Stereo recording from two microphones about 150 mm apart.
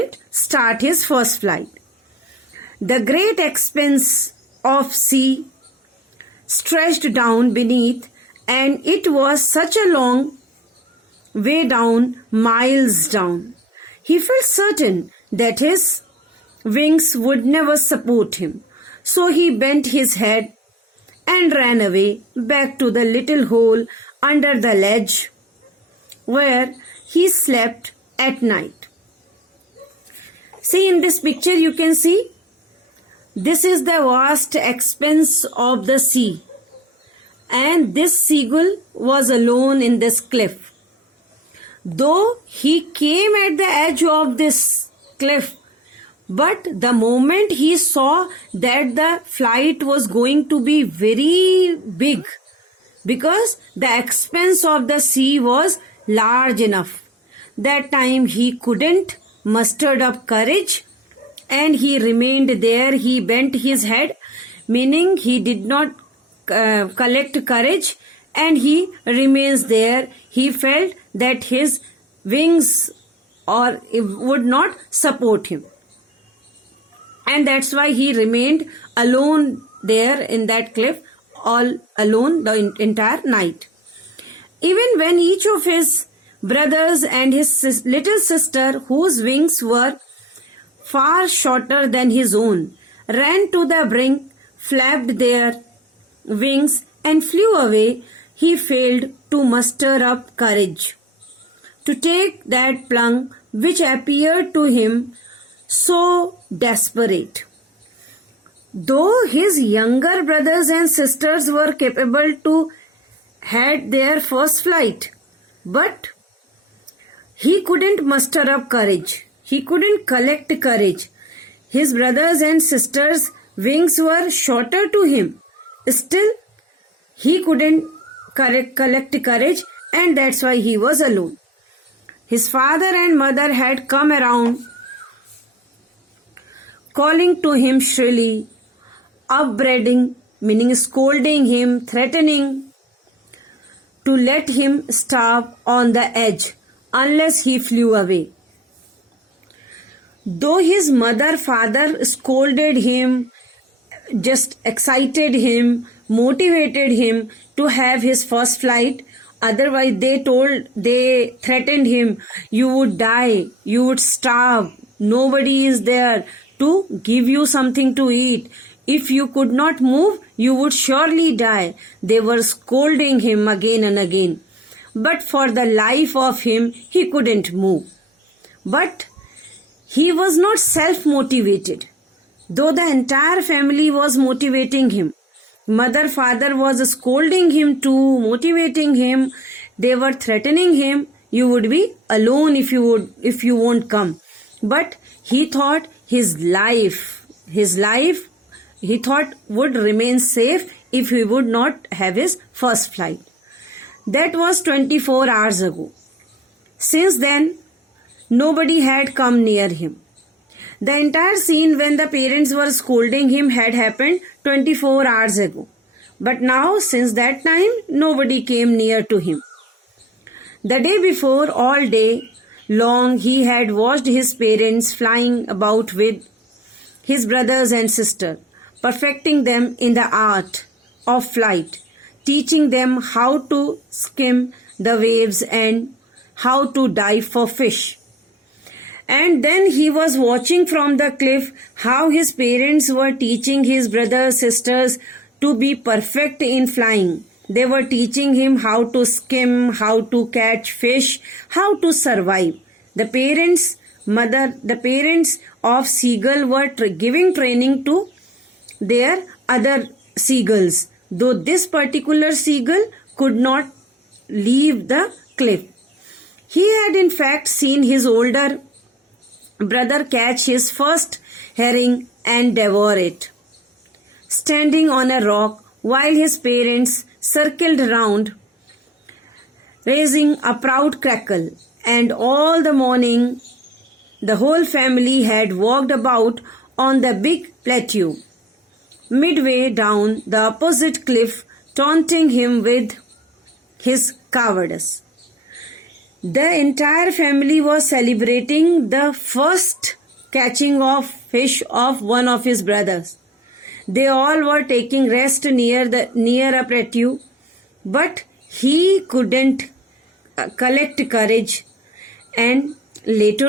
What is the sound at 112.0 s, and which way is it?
Speech, 20° right (ahead or behind).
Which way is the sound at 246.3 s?
20° right (ahead or behind).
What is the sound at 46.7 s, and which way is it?
Speech, 25° right (ahead or behind).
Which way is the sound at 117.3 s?
25° right (ahead or behind).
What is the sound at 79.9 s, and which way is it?
A woman's voice, 30° right (ahead or behind).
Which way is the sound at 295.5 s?
25° right (ahead or behind).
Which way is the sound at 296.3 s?
20° right (ahead or behind).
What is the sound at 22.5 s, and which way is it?
A woman's voice, 20° right (ahead or behind).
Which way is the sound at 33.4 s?
25° right (ahead or behind).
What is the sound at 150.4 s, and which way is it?
Speech, 20° right (ahead or behind).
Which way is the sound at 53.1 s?
30° right (ahead or behind).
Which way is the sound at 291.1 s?
20° right (ahead or behind).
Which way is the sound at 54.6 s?
30° right (ahead or behind).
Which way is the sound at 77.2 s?
20° right (ahead or behind).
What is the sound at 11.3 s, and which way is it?
A woman's voice, 20° right (ahead or behind).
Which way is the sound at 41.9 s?
25° right (ahead or behind).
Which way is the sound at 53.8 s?
30° right (ahead or behind).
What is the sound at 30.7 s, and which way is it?
A woman's voice, 20° right (ahead or behind).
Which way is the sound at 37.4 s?
30° right (ahead or behind).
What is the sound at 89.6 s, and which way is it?
A woman's voice, 20° right (ahead or behind).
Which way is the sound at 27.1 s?
20° right (ahead or behind).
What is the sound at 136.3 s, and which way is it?
Speech, 20° right (ahead or behind).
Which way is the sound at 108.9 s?
20° right (ahead or behind).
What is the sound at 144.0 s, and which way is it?
Speech, 20° right (ahead or behind).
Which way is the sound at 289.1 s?
20° right (ahead or behind).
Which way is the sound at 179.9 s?
20° right (ahead or behind).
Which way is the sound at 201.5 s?
15° right (ahead or behind).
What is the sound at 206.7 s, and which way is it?
A woman's voice, 15° right (ahead or behind).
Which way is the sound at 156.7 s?
20° right (ahead or behind).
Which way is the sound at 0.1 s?
15° right (ahead or behind).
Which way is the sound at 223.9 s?
20° right (ahead or behind).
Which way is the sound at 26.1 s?
20° right (ahead or behind).